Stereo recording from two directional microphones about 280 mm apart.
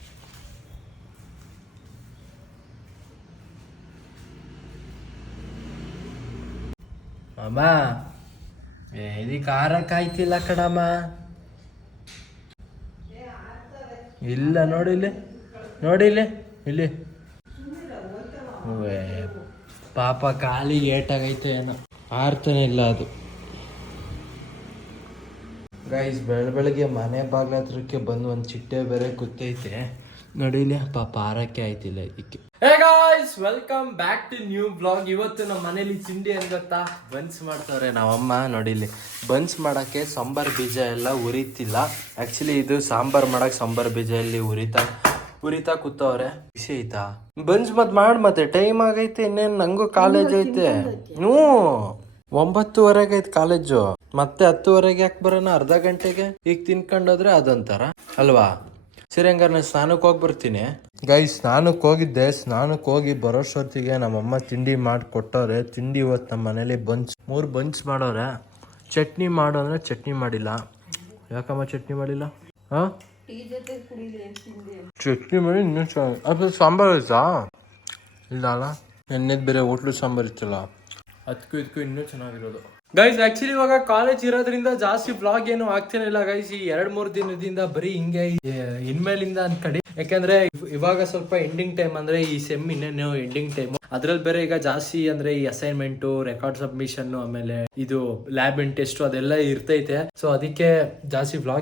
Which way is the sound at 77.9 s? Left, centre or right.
Centre.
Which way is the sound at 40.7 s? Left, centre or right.
Centre.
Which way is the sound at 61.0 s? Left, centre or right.
Centre.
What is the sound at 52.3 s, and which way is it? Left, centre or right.
Speech, centre.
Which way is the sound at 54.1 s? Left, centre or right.
Centre.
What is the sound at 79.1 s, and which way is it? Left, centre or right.
Speech, centre.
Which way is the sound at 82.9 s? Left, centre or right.
Centre.